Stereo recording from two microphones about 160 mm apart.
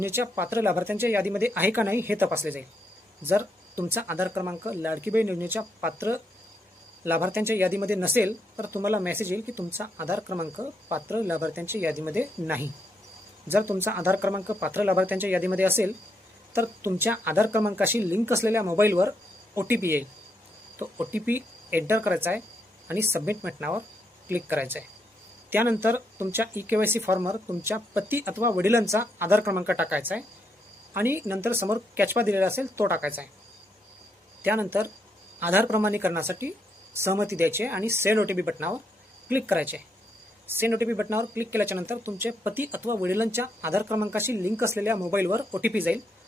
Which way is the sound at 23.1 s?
15° right (ahead or behind).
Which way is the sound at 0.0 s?
15° right (ahead or behind).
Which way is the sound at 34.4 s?
15° right (ahead or behind).